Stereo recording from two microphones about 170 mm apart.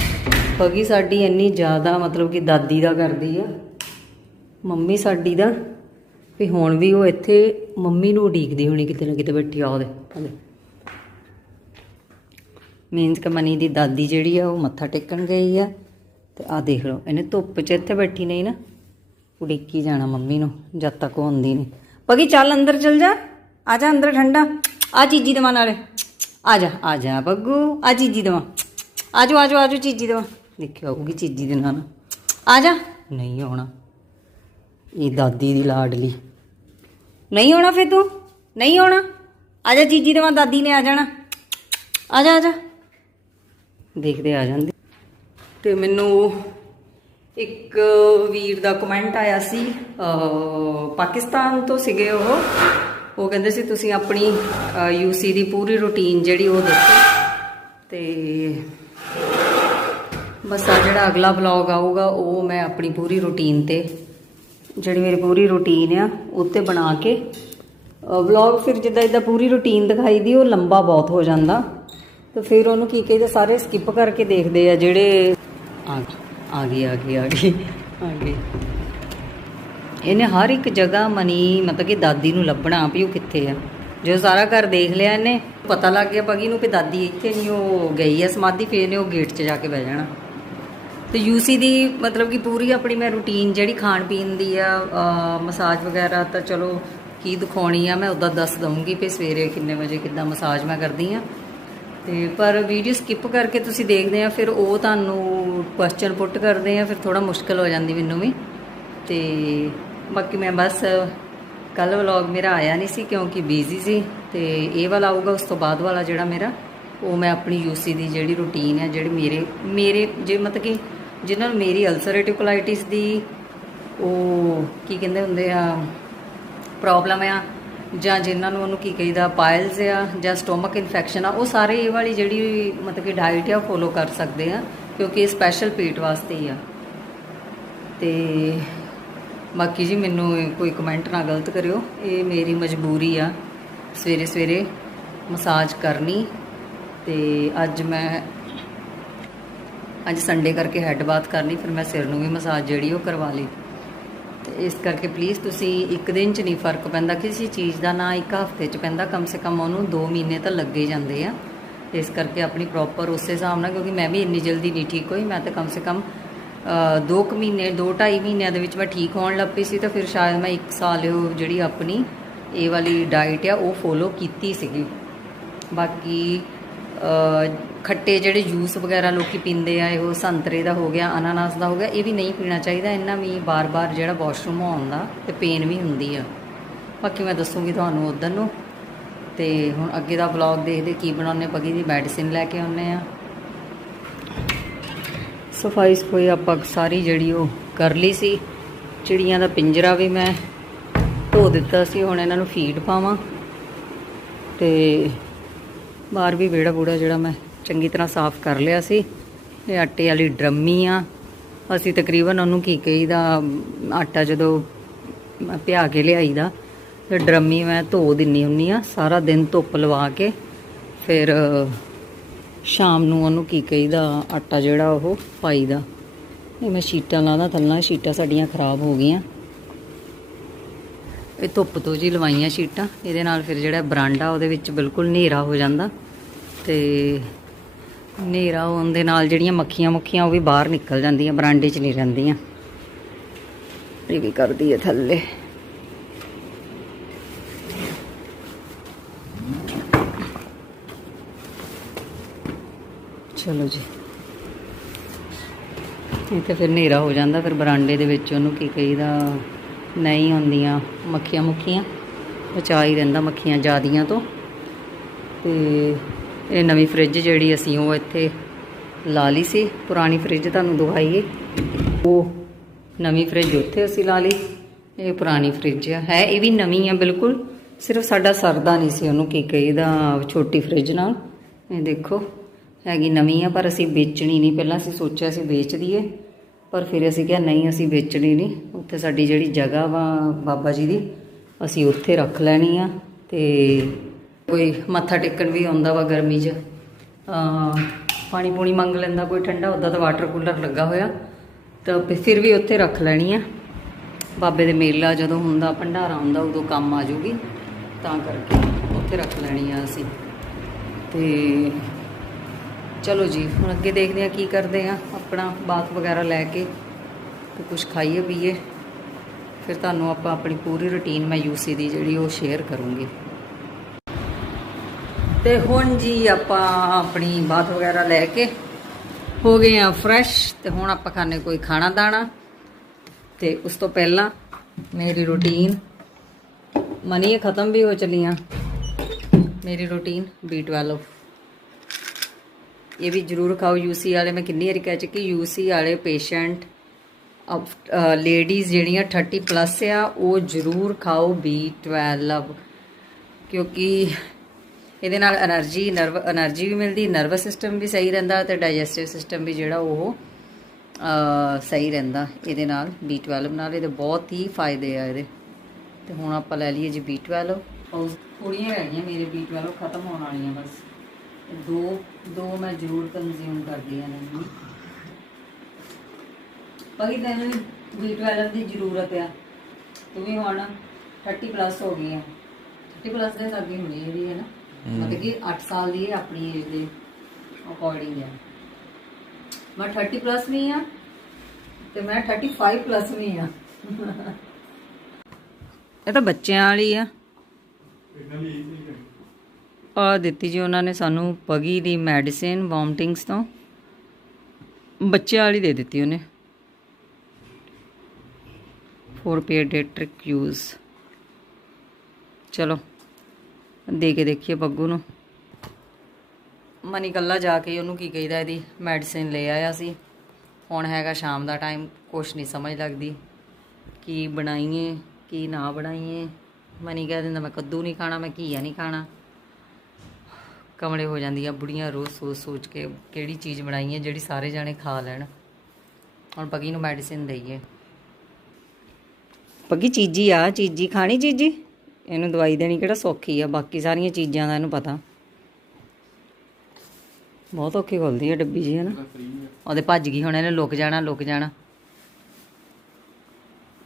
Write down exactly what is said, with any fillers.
ਪਗੀ ਸਾਡੀ ਇੰਨੀ ਜ਼ਿਆਦਾ ਮਤਲਬ ਕਿ ਦਾਦੀ ਦਾ ਕਰਦੀ ਆ, ਮੰਮੀ ਸਾਡੀ ਦਾ ਵੀ ਹੁਣ ਵੀ ਉਹ ਇੱਥੇ ਮੰਮੀ ਨੂੰ ਉਡੀਕਦੀ ਹੋਣੀ ਕਿਤੇ ਨਾ ਕਿਤੇ ਬੈਠੀ ਆ। ਉਹਦੇ ਮੀਨਸ ਕਿ ਮਨੀ ਦੀ ਦਾਦੀ ਜਿਹੜੀ ਆ ਉਹ ਮੱਥਾ ਟੇਕਣ ਗਈ ਆ ਤੇ ਆ ਦੇਖ ਲਓ ਇਹਨੇ ਧੁੱਪ 'ਚ ਇੱਥੇ ਬੈਠੀ ਨਹੀਂ ਨਾ, ਉਡੀਕੀ ਜਾਣਾ ਮੰਮੀ ਨੂੰ ਜਦ ਤੱਕ ਉਹ ਆਉਂਦੀ ਨਹੀਂ। ਪਗੀ ਚੱਲ ਅੰਦਰ ਚਲ ਜਾ, ਆ ਜਾ ਅੰਦਰ ਠੰਡਾ, ਆ ਚੀਜੀ ਦੇਵਾਂ ਨਾਲੇ, ਆ ਜਾ ਆ ਜਾ ਬੱਗੂ, ਆ ਚੀਜੀ ਦੇਵਾਂ, ਆ ਜਾਓ ਆ ਜਾਓ ਆ ਜਾਓ ਚੀਜੀ ਦੇਵਾਂ। ਦੇਖਿਓ ਆਊਗੀ ਚੀਜੀ ਦੇ ਨਾਲ, ਆ ਜਾ, ਨਹੀਂ ਆਉਣਾ। ਇਹ ਦਾਦੀ ਦੀ ਲਾਡਲੀ, ਨਹੀਂ ਆਉਣਾ ਫਿਰ ਤੂੰ, ਨਹੀਂ ਆਉਣਾ, ਆ ਜਾ ਚੀਜੀ ਦੇਵਾਂ, ਦਾਦੀ ਨੇ ਆ ਜਾਣਾ, ਆ ਜਾ ਆ ਜਾ। ਦੇਖਦੇ ਆ ਜਾਂਦੇ। ਤੇ ਮੈਨੂੰ ਇੱਕ ਵੀਰ ਦਾ ਕਮੈਂਟ ਆਇਆ ਸੀ, ਪਾਕਿਸਤਾਨ ਤੋਂ ਸੀਗੇ ਉਹ ਉਹ ਕਹਿੰਦੇ ਸੀ ਤੁਸੀਂ ਆਪਣੀ ਯੂਸੀ ਦੀ ਪੂਰੀ ਰੂਟੀਨ ਜਿਹੜੀ ਉਹ ਦੱਸੋ। ਤੇ ਬਸ ਆ ਜਿਹੜਾ ਅਗਲਾ ਵਲੌਗ ਆਊਗਾ ਉਹ ਮੈਂ ਆਪਣੀ ਪੂਰੀ ਰੂਟੀਨ 'ਤੇ, ਜਿਹੜੀ ਮੇਰੀ ਪੂਰੀ ਰੂਟੀਨ ਆ ਉਹ 'ਤੇ ਬਣਾ ਕੇ ਵਲੌਗ, ਫਿਰ ਜਿੱਦਾਂ ਇੱਦਾਂ ਪੂਰੀ ਰੂਟੀਨ ਦਿਖਾਈ ਦੀ ਉਹ ਲੰਬਾ ਬਹੁਤ ਹੋ ਜਾਂਦਾ, ਤੇ ਫਿਰ ਉਹਨੂੰ ਕੀ ਕਹੀਦਾ ਸਾਰੇ ਸਕਿਪ ਕਰਕੇ ਦੇਖਦੇ ਆ ਜਿਹੜੇ। ਆ ਆ ਗਈ ਆ ਗਈ ਆ ਗਈ ਆ ਗਈ। ਇਹਨੇ ਹਰ ਇੱਕ ਜਗ੍ਹਾ ਮਨੀ ਮਤਲਬ ਕਿ ਦਾਦੀ ਨੂੰ ਲੱਭਣਾ ਵੀ ਉਹ ਕਿੱਥੇ ਆ। ਜੋ ਸਾਰਾ ਘਰ ਦੇਖ ਲਿਆ ਇਹਨੇ, ਪਤਾ ਲੱਗ ਗਿਆ ਪਗੀ ਨੂੰ ਕਿ ਦਾਦੀ ਇੱਥੇ ਨਹੀਂ, ਉਹ ਗਈ ਆ ਸਮਾਧੀ, ਫਿਰ ਨੇ ਉਹ ਗੇਟ 'ਚ ਜਾ ਕੇ ਬਹਿ ਜਾਣਾ। ਤੇ ਯੂਸੀ ਦੀ ਮਤਲਬ ਕਿ ਪੂਰੀ ਆਪਣੀ ਮੈਂ ਰੂਟੀਨ ਜਿਹੜੀ ਖਾਣ ਪੀਣ ਦੀ ਆ, ਮਸਾਜ ਵਗੈਰਾ ਤਾਂ ਚਲੋ ਕੀ ਦਿਖਾਉਣੀ ਆ ਮੈਂ ਉੱਦਾਂ ਦੱਸ ਦਊਂਗੀ ਵੀ ਸਵੇਰੇ ਕਿੰਨੇ ਵਜੇ ਕਿੱਦਾਂ ਮਸਾਜ ਮੈਂ ਕਰਦੀ ਹਾਂ। ਤੇ ਪਰ ਵੀਡੀਓ ਸਕਿਪ ਕਰਕੇ ਤੁਸੀਂ ਦੇਖਦੇ ਆ, ਫਿਰ ਉਹ ਤੁਹਾਨੂੰ ਕੁਐਸਚਨ ਪੁੱਟ ਕਰਦੇ ਆ, ਫਿਰ ਥੋੜ੍ਹਾ ਮੁਸ਼ਕਿਲ ਹੋ ਜਾਂਦੀ ਮੈਨੂੰ ਵੀ। ਤੇ ਬਾਕੀ ਮੈਂ ਬਸ ਕੱਲ੍ਹ ਵਲੌਗ ਮੇਰਾ ਆਇਆ ਨਹੀਂ ਸੀ ਕਿਉਂਕਿ ਬਿਜ਼ੀ ਸੀ, ਤੇ ਇਹ ਵਾਲਾ ਆਊਗਾ ਉਸ ਤੋਂ ਬਾਅਦ ਵਾਲਾ ਜਿਹੜਾ ਮੇਰਾ, ਉਹ ਮੈਂ ਆਪਣੀ ਯੂਸੀ ਦੀ ਜਿਹੜੀ ਰੂਟੀਨ ਹੈ, ਜਿਹੜੀ ਮੇਰੇ ਮੇਰੇ ਜੇ ਮਤਲਬ ਕਿ ਜਿਹਨਾਂ ਨੂੰ ਮੇਰੀ ਅਲਸਰੇਟਿਵ ਕੋਲਾਈਟਿਸ ਦੀ ਉਹ ਕੀ ਕਹਿੰਦੇ ਹੁੰਦੇ ਆ ਪ੍ਰੋਬਲਮ ਆ, ਜਾਂ ਜਿਨ੍ਹਾਂ ਨੂੰ ਉਹਨੂੰ ਕੀ ਕਹੀਦਾ ਪਾਇਲਸ ਆ ਜਾਂ ਸਟੋਮਕ ਇਨਫੈਕਸ਼ਨ ਆ, ਉਹ ਸਾਰੇ ਇਹ ਵਾਲੀ ਜਿਹੜੀ ਮਤਲਬ ਕਿ ਡਾਇਟ ਆ ਉਹ ਫੋਲੋ ਕਰ ਸਕਦੇ ਆ, ਕਿਉਂਕਿ ਇਹ ਸਪੈਸ਼ਲ ਪੇਟ ਵਾਸਤੇ ਹੀ ਆ। ਤੇ ਬਾਕੀ ਜੀ ਮੈਨੂੰ ਕੋਈ ਕਮੈਂਟ ਨਾ ਗਲਤ ਕਰਿਓ, ਇਹ ਮੇਰੀ ਮਜਬੂਰੀ ਆ ਸਵੇਰੇ ਸਵੇਰੇ ਮਸਾਜ ਕਰਨੀ। ਤੇ ਅੱਜ ਮੈਂ ਅੱਜ ਸੰਡੇ ਕਰਕੇ ਹੈੱਡ ਬਾਥ ਕਰਨੀ, ਫਿਰ ਮੈਂ ਸਿਰ ਨੂੰ ਵੀ ਮਸਾਜ ਜਿਹੜੀ ਉਹ ਕਰਵਾ ਲਈ। ਤੇ ਇਸ ਕਰਕੇ ਪਲੀਜ਼ ਤੁਸੀਂ ਇੱਕ ਦਿਨ 'ਚ ਨਹੀਂ ਫਰਕ ਪੈਂਦਾ ਕਿਸੇ ਚੀਜ਼ ਦਾ, ਨਾ ਇੱਕ ਹਫ਼ਤੇ 'ਚ ਪੈਂਦਾ, ਕਮ ਸੇ ਕਮ ਉਹਨੂੰ ਦੋ ਮਹੀਨੇ ਤਾਂ ਲੱਗੇ ਜਾਂਦੇ ਆ। ਇਸ ਕਰਕੇ ਆਪਣੀ ਪ੍ਰੋਪਰ ਉਸੇ ਹਿਸਾਬ ਨਾਲ, ਕਿਉਂਕਿ ਮੈਂ ਵੀ ਇੰਨੀ ਜਲਦੀ ਨਹੀਂ ਠੀਕ ਹੋਈ, ਮੈਂ ਤਾਂ ਕਮ ਸੇ ਕਮ ਦੋ ਕੁ ਮਹੀਨੇ ਦੋ ਢਾਈ ਮਹੀਨਿਆਂ ਦੇ ਵਿੱਚ ਮੈਂ ਠੀਕ ਹੋਣ ਲੱਗ ਪਈ ਸੀ। ਤਾਂ ਫਿਰ ਸ਼ਾਇਦ ਮੈਂ ਇੱਕ ਸਾਲ ਉਹ ਜਿਹੜੀ ਆਪਣੀ ਇਹ ਵਾਲੀ ਡਾਇਟ ਆ ਉਹ ਫੋਲੋ ਕੀਤੀ ਸੀਗੀ। ਬਾਕੀ ਖੱਟੇ ਜਿਹੜੇ ਜੂਸ ਵਗੈਰਾ ਲੋਕੀ ਪੀਂਦੇ ਆ, ਇਹੋ ਸੰਤਰੇ ਦਾ ਹੋ ਗਿਆ, ਅਨਾਨਾਸ ਦਾ ਹੋ ਗਿਆ, ਇਹ ਵੀ ਨਹੀਂ ਪੀਣਾ ਚਾਹੀਦਾ। ਇਹਨਾਂ ਵੀ ਬਾਰ-ਬਾਰ ਜਿਹੜਾ ਵਾਸ਼ਰੂਮ ਆਉਂਦਾ ਤੇ ਪੇਨ ਵੀ ਹੁੰਦੀ ਆ। ਬਾਕੀ ਮੈਂ ਦੱਸੂਗੀ ਤੁਹਾਨੂੰ ਉੱਧਰ ਨੂੰ। ਤੇ ਹੁਣ ਅੱਗੇ ਦਾ ਵਲੌਗ ਦੇਖਦੇ ਕੀ ਬਣਾਉਂਦੇ। ਪਗੀ ਦੀ ਮੈਡੀਸਿਨ ਲੈ ਕੇ ਆਉਂਦੇ ਆ। ਸਫਾਈ ਸਫਾਈ ਆਪਾਂ ਸਾਰੀ ਜਿਹੜੀ ਉਹ ਕਰ ਲਈ ਸੀ। ਚਿੜੀਆਂ ਦਾ ਪਿੰਜਰਾ ਵੀ ਮੈਂ ਧੋ ਦਿੱਤਾ ਸੀ, ਹੁਣ ਇਹਨਾਂ ਨੂੰ ਫੀਡ ਪਾਵਾਂ। ਤੇ ਬਾਹਰ ਵੀ ਵਿਹੜਾ ਬੂੜਾ ਜਿਹੜਾ ਮੈਂ ਚੰਗੀ ਤਰ੍ਹਾਂ ਸਾਫ਼ ਕਰ ਲਿਆ ਸੀ। ਇਹ ਆਟੇ ਵਾਲੀ ਡਰਮੀ ਆ, ਅਸੀਂ ਤਕਰੀਬਨ ਉਹਨੂੰ ਕੀ ਕਹੀਦਾ ਆਟਾ ਜਦੋਂ ਪਿਆ ਕੇ ਲਿਆਈ ਦਾ, ਤੇ ਡਰਮੀ ਮੈਂ ਧੋ ਦਿੰਨੀ ਹੁੰਦੀ ਆ ਸਾਰਾ ਦਿਨ ਧੁੱਪ ਲਵਾ ਕੇ, ਫਿਰ ਸ਼ਾਮ ਨੂੰ ਉਹਨੂੰ ਕੀ ਕਹੀਦਾ ਆਟਾ ਜਿਹੜਾ ਉਹ ਪਾਈਦਾ। ਇਹ ਮੈਂ ਸ਼ੀਟਾਂ ਲਾਦਾ ਥੱਲਾਂ, ਸ਼ੀਟਾਂ ਸਾਡੀਆਂ ਖਰਾਬ ਹੋ ਗਈਆਂ, ਇਹ ਧੁੱਪ ਤੋਂ ਜੀ ਲਵਾਈਆਂ ਸ਼ੀਟਾਂ। ਇਹਦੇ ਨਾਲ ਫਿਰ ਜਿਹੜਾ ਬਰਾਂਡਾ ਉਹਦੇ ਵਿੱਚ ਬਿਲਕੁਲ ਹਨੇਰਾ ਹੋ ਜਾਂਦਾ। ਤੇ ਹਨੇਰਾ ਹੋਣ ਦੇ ਨਾਲ ਜਿਹੜੀਆਂ ਮੱਖੀਆਂ ਮੁੱਖੀਆਂ ਉਹ ਵੀ ਬਾਹਰ ਨਿਕਲ ਜਾਂਦੀਆਂ, ਬਰਾਂਡੇ 'ਚ ਨਹੀਂ ਰਹਿੰਦੀਆਂ। ਇਹ ਵੀ ਕਰਦੀ ਹੈ ਥੱਲੇ। ਚਲੋ ਜੀ, ਇਹ ਤਾਂ ਫਿਰ ਹਨੇਰਾ ਹੋ ਜਾਂਦਾ, ਫਿਰ ਬਰਾਂਡੇ ਦੇ ਵਿੱਚ ਉਹਨੂੰ ਕੀ ਕਹੀਦਾ, ਨਹੀਂ ਹੁੰਦੀਆਂ ਮੱਖੀਆਂ ਮੁੱਖੀਆਂ, ਬਚਾ ਹੀ ਰਹਿੰਦਾ ਮੱਖੀਆਂ ਜ਼ਿਆਦੀਆਂ ਤੋਂ। ਤੇ ਇਹ ਨਵੀਂ ਫਰਿੱਜ ਜਿਹੜੀ ਅਸੀਂ ਉਹ ਇੱਥੇ ਲਾ ਲਈ ਸੀ, ਪੁਰਾਣੀ ਫਰਿੱਜ ਤੁਹਾਨੂੰ ਦਿਖਾਈਏ, ਉਹ ਨਵੀਂ ਫਰਿੱਜ ਉੱਥੇ ਅਸੀਂ ਲਾ ਲਈ। ਇਹ ਪੁਰਾਣੀ ਫਰਿੱਜ ਆ, ਹੈ ਇਹ ਵੀ ਨਵੀਂ ਆ ਬਿਲਕੁਲ, ਸਿਰਫ ਸਾਡਾ ਸਰਦਾ ਨਹੀਂ ਸੀ ਉਹਨੂੰ ਕੀ ਕਹੀਦਾ ਛੋਟੀ ਫਰਿੱਜ ਨਾਲ। ਇਹ ਦੇਖੋ ਹੈਗੀ ਨਵੀਂ ਆ, ਪਰ ਅਸੀਂ ਵੇਚਣੀ ਨਹੀਂ। ਪਹਿਲਾਂ ਅਸੀਂ ਸੋਚਿਆ ਸੀ ਵੇਚ ਦਈਏ, ਪਰ ਫਿਰ ਅਸੀਂ ਕਿਹਾ ਨਹੀਂ ਅਸੀਂ ਵੇਚਣੀ ਨਹੀਂ। ਉੱਥੇ ਸਾਡੀ ਜਿਹੜੀ ਜਗ੍ਹਾ ਵਾ ਬਾਬਾ ਜੀ ਦੀ, ਅਸੀਂ ਉੱਥੇ ਰੱਖ ਲੈਣੀ ਆ। ਤੇ ਕੋਈ ਮੱਥਾ ਟੇਕਣ ਵੀ ਆਉਂਦਾ ਵਾ ਗਰਮੀ 'ਚ, ਪਾਣੀ ਪੂਣੀ ਮੰਗ ਲੈਂਦਾ ਕੋਈ ਠੰਡਾ, ਉੱਦਾਂ ਤਾਂ ਵਾਟਰ ਕੂਲਰ ਲੱਗਾ ਹੋਇਆ, ਤਾਂ ਫਿਰ ਵੀ ਉੱਥੇ ਰੱਖ ਲੈਣੀ ਆ। ਬਾਬੇ ਦੇ ਮੇਲਾ ਜਦੋਂ ਹੁੰਦਾ, ਭੰਡਾਰਾ ਹੁੰਦਾ, ਉਦੋਂ ਕੰਮ ਆ ਜਾਊਗੀ, ਤਾਂ ਕਰਕੇ ਉੱਥੇ ਰੱਖ ਲੈਣੀ ਆ ਅਸੀਂ। ਤੇ ਚਲੋ ਜੀ, ਹੁਣ ਅੱਗੇ ਦੇਖਦੇ ਹਾਂ ਕੀ ਕਰਦੇ ਹਾਂ। ਆਪਣਾ ਬਾਥ ਵਗੈਰਾ ਲੈ ਕੇ ਤੇ ਕੁਛ ਖਾਈਏ ਪੀਏ, ਫਿਰ ਤੁਹਾਨੂੰ ਆਪਾਂ ਆਪਣੀ ਪੂਰੀ ਰੂਟੀਨ ਮੈਂ ਯੂਸੀ ਦੀ ਜਿਹੜੀ ਉਹ ਸ਼ੇਅਰ ਕਰੂੰਗੀ। ਤੇ ਹੁਣ ਜੀ ਆਪਾਂ ਆਪਣੀ ਬਾਥ ਵਗੈਰਾ ਲੈ ਕੇ ਹੋ ਗਏ ਆ ਫਰੈਸ਼, ਤੇ ਹੁਣ ਆਪਾਂ ਖਾਣੇ ਕੋਈ ਖਾਣਾ ਦਾਣਾ। ਤੇ ਉਸ ਤੋਂ ਪਹਿਲਾਂ ਮੇਰੀ ਰੂਟੀਨ ਮਨੀ ਖਤਮ ਵੀ ਹੋ ਚਲੀਆਂ, ਮੇਰੀ ਰੂਟੀਨ ਬੀ ट्वेल्व ये भी जरूर खाओ। यूसी वाले मैं कितनी बारी कह चुकी, यूसी वाले पेशेंट लेडीज़ जिहड़ियां थर्टी प्लस आ वो जरूर खाओ बी ट्वेल्व, क्योंकि ये नाल एनर्जी नर्व एनर्जी भी मिलती, नर्वस सिस्टम भी सही रहिंदा ते डाइजेस्टिव सिस्टम भी जिहड़ा वो सही रहिंदा ये नाल। बी ट्वेल्व नाल ये बहुत ही फायदे आ ये। तो हुण आपां लै लईए जी बी ट्वेल्व। थोड़ियां रह गईयां मेरे बी ट्वेल्व खत्म होने वालियां, बस दो दो मैं जरूर कंज्यूम कर दी है। बाकी तेन बी ट्वेल्व की जरूरत है, तू भी हुण थर्टी प्लस हो गई है, थर्टी प्लस के लगे होनी है है ना, मतलब कि अठ साल की अपनी एज के अकॉर्डिंग है। मैं थर्टी प्लस नहीं हाँ, तो मैं थर्टी फाइव प्लस नहीं हाँ। ये तो बच्चों वाली है। आ दिती जी उन्होंने सानू पगी दी मेडिसिन वॉमिटिंग्स तो, बच्चे वाली दे दी उन्हें। Four paediatric use. चलो दे के देखिए बग्गू नू। मनी कल्ला जाके उन्होंने की कहीदा इहदी मेडिसिन ले आया सी। हुण हैगा शाम का टाइम, कुछ नहीं समझ लगती की बनाइए की ना बनाइए। मनी कह दिंदा मैं कद्दू नहीं खाना, मैं घीया नहीं खाना। कमले हो जांदियां बुढ़ियां रोज़ सोच सोच के किहड़ी चीज़ बनाई है जिहड़ी सारे जाने खा लैण। हुण पगी नूं मैडिसिन दईए। पगी चीजी आ, चीजी खानी, चीजी इहनूं दवाई देनी किहड़ा सौखी आ, बाकी सारियां चीज़ां दा इहनूं पता। बहुत औखी खुलदी है डब्बी जी है ना। उहदे भज गई हुण इहने लुक जाना लुक जाना।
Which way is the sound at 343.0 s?
Centre (ahead or behind).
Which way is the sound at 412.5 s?
5° left (ahead or behind).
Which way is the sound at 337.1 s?
30° left (ahead or behind).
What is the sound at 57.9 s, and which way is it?
Speech, 15° left (ahead or behind).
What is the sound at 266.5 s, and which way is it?
A woman's voice, 10° left (ahead or behind).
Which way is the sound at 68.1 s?
15° right (ahead or behind).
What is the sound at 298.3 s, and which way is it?
A man's voice, 10° left (ahead or behind).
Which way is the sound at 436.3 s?
Centre (ahead or behind).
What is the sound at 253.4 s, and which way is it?
Speech, 25° left (ahead or behind).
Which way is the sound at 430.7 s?
5° left (ahead or behind).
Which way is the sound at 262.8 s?
10° left (ahead or behind).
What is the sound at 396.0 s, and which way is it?
Speech, 15° left (ahead or behind).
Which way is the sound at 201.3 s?
15° left (ahead or behind).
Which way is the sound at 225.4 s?
25° left (ahead or behind).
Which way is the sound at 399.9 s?
5° left (ahead or behind).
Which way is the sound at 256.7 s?
10° left (ahead or behind).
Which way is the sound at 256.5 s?
30° left (ahead or behind).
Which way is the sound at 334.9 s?
20° left (ahead or behind).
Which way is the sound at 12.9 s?
10° left (ahead or behind).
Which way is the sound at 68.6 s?
Centre (ahead or behind).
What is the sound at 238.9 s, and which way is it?
Speech, 5° left (ahead or behind).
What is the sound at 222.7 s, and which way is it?
A woman's voice, 45° left (ahead or behind).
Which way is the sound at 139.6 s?
Centre (ahead or behind).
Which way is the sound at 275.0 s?
Centre (ahead or behind).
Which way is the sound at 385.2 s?
20° left (ahead or behind).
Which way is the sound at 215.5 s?
10° left (ahead or behind).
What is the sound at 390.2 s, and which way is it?
Speech, 10° left (ahead or behind).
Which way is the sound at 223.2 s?
20° left (ahead or behind).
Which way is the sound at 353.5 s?
Centre (ahead or behind).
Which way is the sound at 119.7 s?
Centre (ahead or behind).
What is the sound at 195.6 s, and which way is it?
Speech, 10° left (ahead or behind).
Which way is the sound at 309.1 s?
Centre (ahead or behind).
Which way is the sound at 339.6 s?
Centre (ahead or behind).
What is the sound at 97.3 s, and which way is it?
Speech, centre (ahead or behind).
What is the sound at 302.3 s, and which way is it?
A woman's voice, 20° left (ahead or behind).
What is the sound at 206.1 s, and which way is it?
Speech, 10° left (ahead or behind).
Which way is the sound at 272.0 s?
Centre (ahead or behind).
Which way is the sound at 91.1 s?
Centre (ahead or behind).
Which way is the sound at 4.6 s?
Centre (ahead or behind).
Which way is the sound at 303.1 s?
15° left (ahead or behind).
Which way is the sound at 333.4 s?
5° left (ahead or behind).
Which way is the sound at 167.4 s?
5° left (ahead or behind).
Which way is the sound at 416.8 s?
5° left (ahead or behind).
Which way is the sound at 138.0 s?
5° left (ahead or behind).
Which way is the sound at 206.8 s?
25° left (ahead or behind).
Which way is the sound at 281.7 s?
10° left (ahead or behind).